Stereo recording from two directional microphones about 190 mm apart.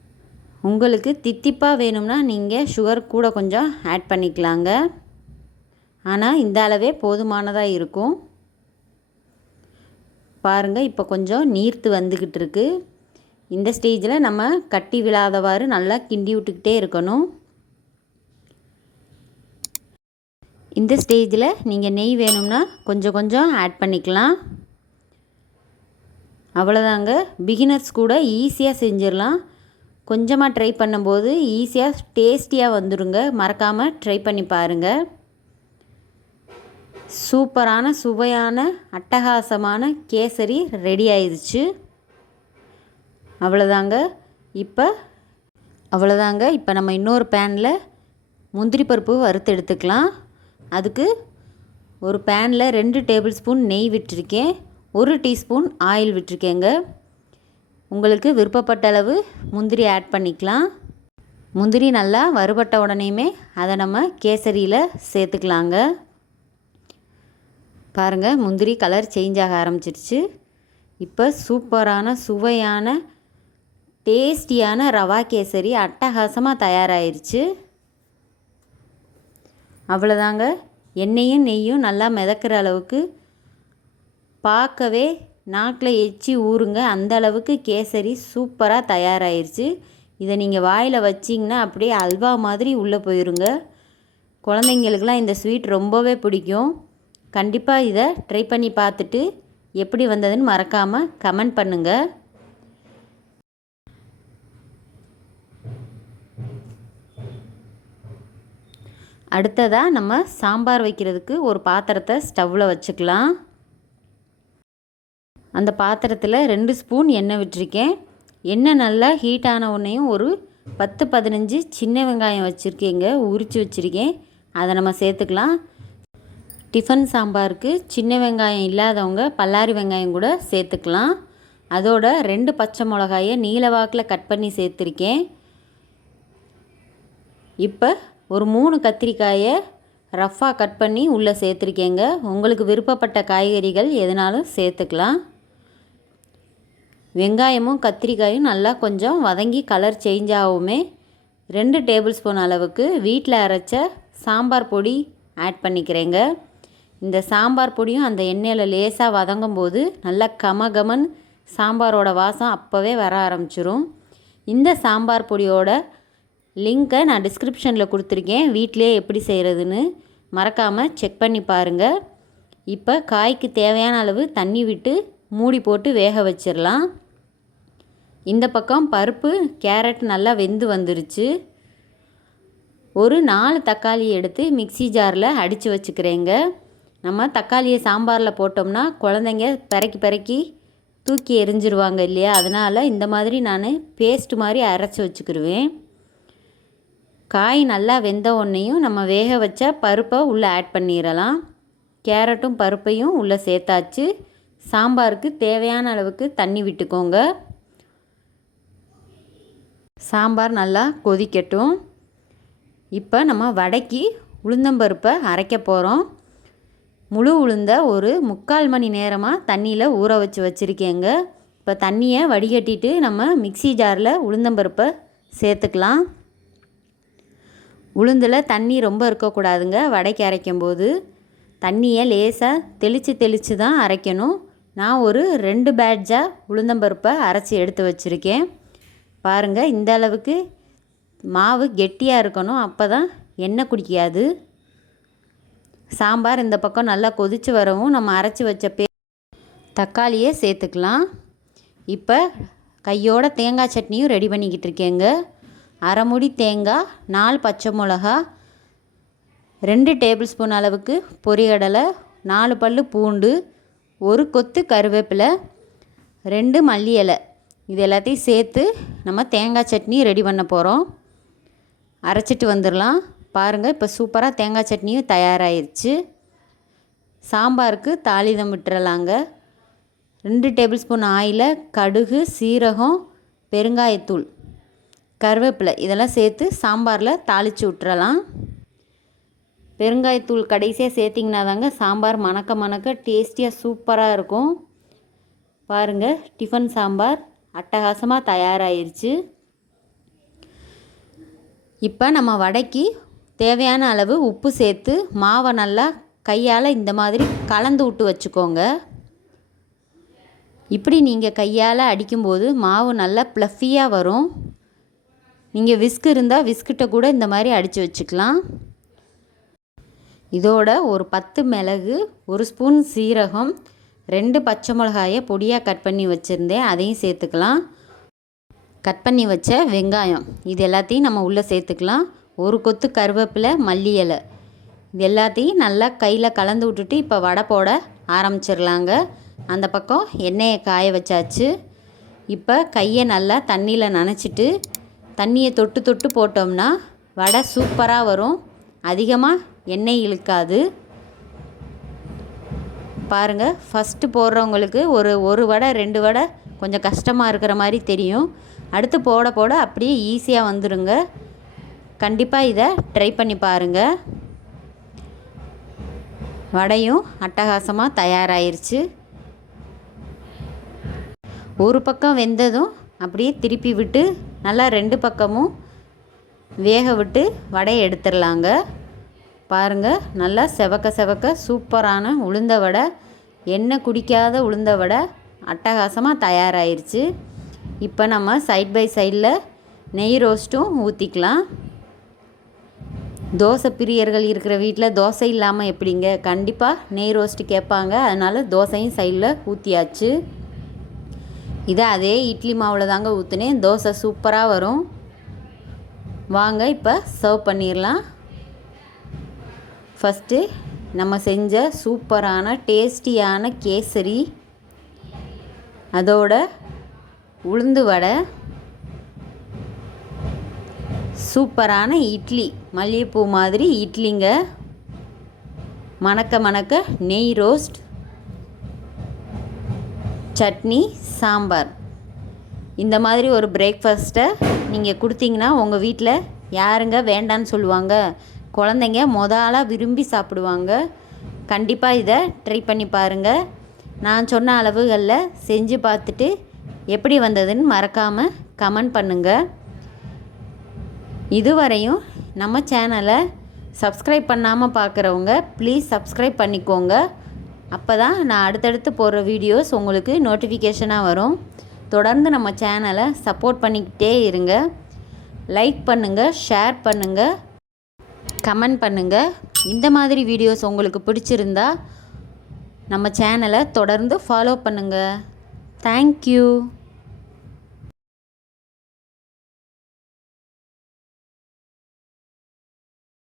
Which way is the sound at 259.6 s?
35° left (ahead or behind).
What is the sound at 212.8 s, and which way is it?
A woman's voice, 35° left (ahead or behind).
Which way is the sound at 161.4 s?
30° left (ahead or behind).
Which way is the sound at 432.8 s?
30° left (ahead or behind).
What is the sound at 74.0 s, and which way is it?
A woman's voice, 30° left (ahead or behind).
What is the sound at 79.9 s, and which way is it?
A woman's voice, 20° left (ahead or behind).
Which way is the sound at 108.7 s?
30° left (ahead or behind).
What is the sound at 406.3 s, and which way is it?
A woman's voice, 30° left (ahead or behind).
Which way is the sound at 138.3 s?
25° left (ahead or behind).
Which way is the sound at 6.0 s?
30° left (ahead or behind).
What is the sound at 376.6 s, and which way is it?
A woman's voice, 30° left (ahead or behind).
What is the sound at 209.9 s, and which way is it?
A woman's voice, 35° left (ahead or behind).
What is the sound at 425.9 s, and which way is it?
A woman's voice, 30° left (ahead or behind).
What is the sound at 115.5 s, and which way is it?
A woman's voice, 35° left (ahead or behind).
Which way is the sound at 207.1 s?
25° left (ahead or behind).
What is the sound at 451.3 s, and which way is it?
A woman's voice, 30° left (ahead or behind).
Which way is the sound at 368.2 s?
35° left (ahead or behind).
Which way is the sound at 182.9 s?
25° left (ahead or behind).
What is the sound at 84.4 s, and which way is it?
A woman's voice, 30° left (ahead or behind).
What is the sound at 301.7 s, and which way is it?
A woman's voice, 35° left (ahead or behind).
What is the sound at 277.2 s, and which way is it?
A woman's voice, 35° left (ahead or behind).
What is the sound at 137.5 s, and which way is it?
A woman's voice, 30° left (ahead or behind).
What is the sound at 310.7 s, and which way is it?
A woman's voice, 35° left (ahead or behind).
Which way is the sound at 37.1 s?
30° left (ahead or behind).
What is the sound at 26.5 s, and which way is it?
A woman's voice, 30° left (ahead or behind).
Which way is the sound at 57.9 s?
35° left (ahead or behind).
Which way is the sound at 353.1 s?
35° left (ahead or behind).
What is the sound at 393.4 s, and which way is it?
A woman's voice, 30° left (ahead or behind).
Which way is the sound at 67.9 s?
35° left (ahead or behind).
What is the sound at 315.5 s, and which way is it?
A woman's voice, 35° left (ahead or behind).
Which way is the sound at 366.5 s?
35° left (ahead or behind).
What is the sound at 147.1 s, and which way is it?
A woman's voice, 25° left (ahead or behind).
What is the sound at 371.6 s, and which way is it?
A woman's voice, 40° left (ahead or behind).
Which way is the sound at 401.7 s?
30° left (ahead or behind).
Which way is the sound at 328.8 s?
40° left (ahead or behind).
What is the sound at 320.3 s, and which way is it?
A woman's voice, 35° left (ahead or behind).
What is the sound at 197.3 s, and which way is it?
Speech, 30° left (ahead or behind).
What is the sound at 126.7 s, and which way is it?
A woman's voice, 30° left (ahead or behind).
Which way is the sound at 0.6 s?
25° left (ahead or behind).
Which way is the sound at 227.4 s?
35° left (ahead or behind).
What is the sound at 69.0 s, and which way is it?
A woman's voice, 35° left (ahead or behind).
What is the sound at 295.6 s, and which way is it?
A woman's voice, 35° left (ahead or behind).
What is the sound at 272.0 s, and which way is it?
A woman's voice, 40° left (ahead or behind).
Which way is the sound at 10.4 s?
30° left (ahead or behind).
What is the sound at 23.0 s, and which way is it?
A woman's voice, 35° left (ahead or behind).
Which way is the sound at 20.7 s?
35° left (ahead or behind).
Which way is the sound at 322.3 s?
30° left (ahead or behind).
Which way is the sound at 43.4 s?
30° left (ahead or behind).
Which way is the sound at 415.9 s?
25° left (ahead or behind).